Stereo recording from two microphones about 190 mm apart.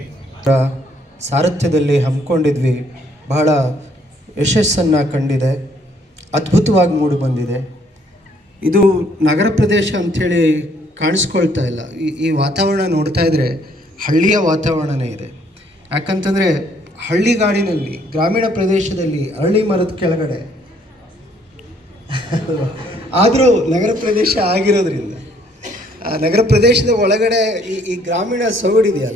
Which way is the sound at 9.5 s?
75° right (ahead or behind).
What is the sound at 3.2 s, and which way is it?
A man's voice, 35° right (ahead or behind).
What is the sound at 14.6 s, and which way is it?
A man's voice, 40° right (ahead or behind).